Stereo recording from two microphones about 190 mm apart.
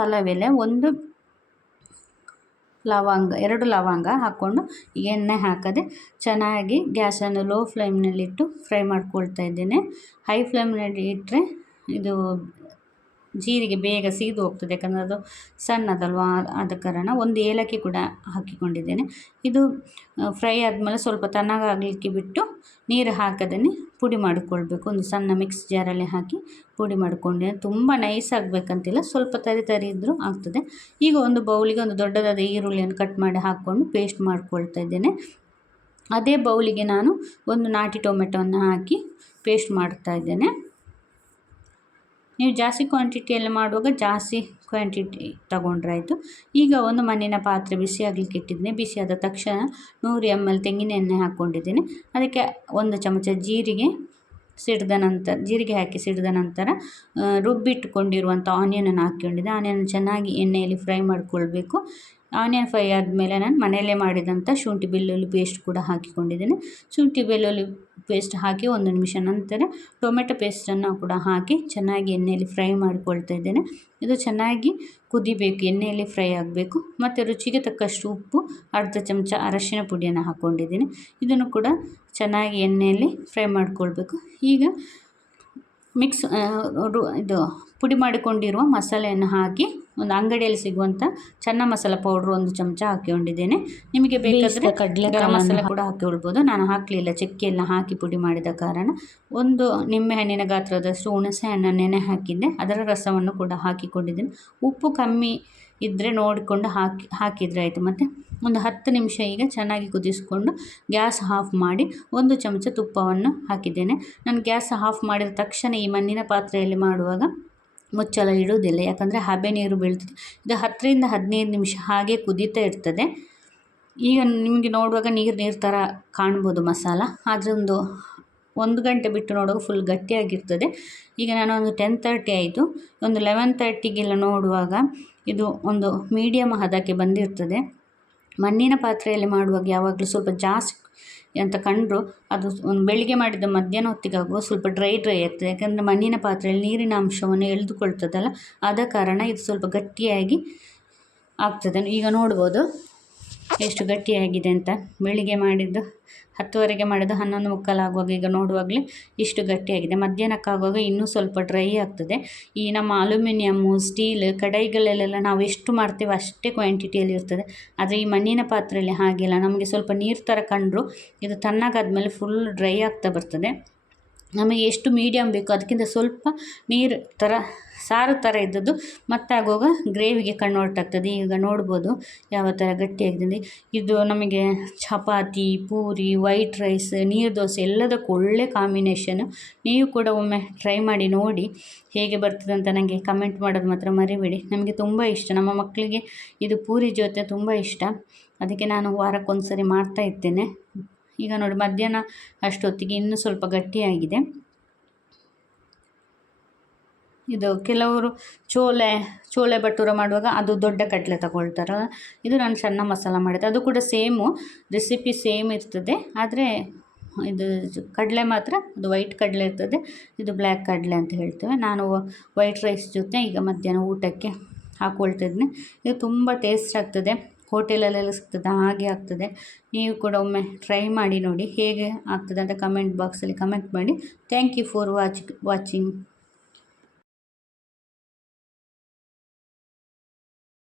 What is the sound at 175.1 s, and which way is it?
Speech, centre (ahead or behind).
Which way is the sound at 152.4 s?
15° left (ahead or behind).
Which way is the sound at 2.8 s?
5° left (ahead or behind).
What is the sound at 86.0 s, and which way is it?
Speech, 5° left (ahead or behind).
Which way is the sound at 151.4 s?
5° left (ahead or behind).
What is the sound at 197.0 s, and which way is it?
Speech, 5° left (ahead or behind).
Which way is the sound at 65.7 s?
5° left (ahead or behind).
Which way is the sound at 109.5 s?
5° left (ahead or behind).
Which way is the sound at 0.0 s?
Centre (ahead or behind).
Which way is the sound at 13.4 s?
5° left (ahead or behind).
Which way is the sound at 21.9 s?
5° left (ahead or behind).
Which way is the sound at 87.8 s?
Centre (ahead or behind).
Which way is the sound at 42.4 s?
5° left (ahead or behind).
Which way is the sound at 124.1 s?
Centre (ahead or behind).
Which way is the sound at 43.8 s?
5° left (ahead or behind).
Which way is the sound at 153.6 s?
Centre (ahead or behind).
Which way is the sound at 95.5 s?
5° left (ahead or behind).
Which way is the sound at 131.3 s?
Centre (ahead or behind).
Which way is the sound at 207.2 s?
10° left (ahead or behind).